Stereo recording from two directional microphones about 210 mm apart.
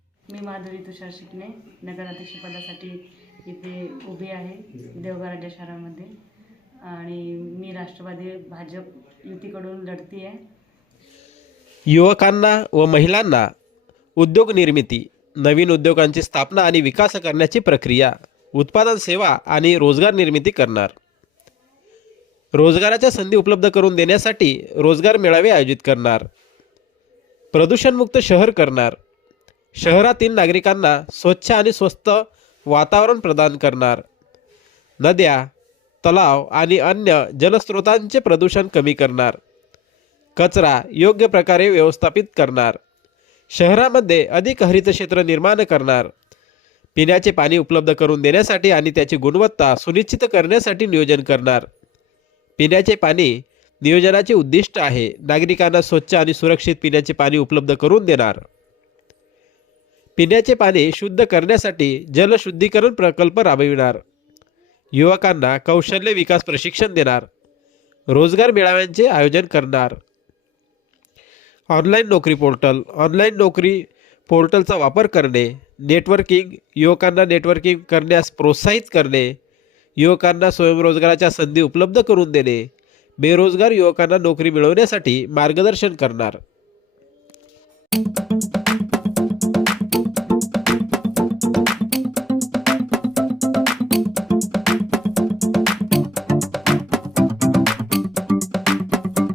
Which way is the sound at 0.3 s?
5° right (ahead or behind).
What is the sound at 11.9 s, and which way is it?
A man's voice, 35° left (ahead or behind).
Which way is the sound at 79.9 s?
35° left (ahead or behind).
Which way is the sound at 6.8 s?
5° right (ahead or behind).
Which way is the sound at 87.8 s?
Centre (ahead or behind).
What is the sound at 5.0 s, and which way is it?
A woman's voice, 5° right (ahead or behind).